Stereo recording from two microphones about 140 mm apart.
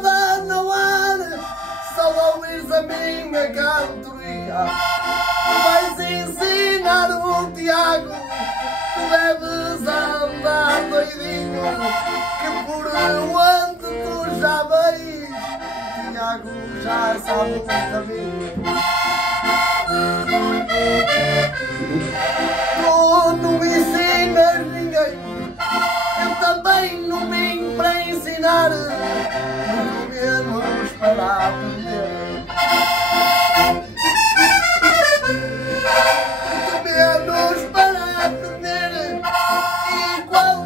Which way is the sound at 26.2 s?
15° right (ahead or behind).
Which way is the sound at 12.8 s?
15° right (ahead or behind).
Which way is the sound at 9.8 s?
10° right (ahead or behind).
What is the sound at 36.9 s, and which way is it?
Music, 20° right (ahead or behind).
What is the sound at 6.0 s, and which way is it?
Music, 15° right (ahead or behind).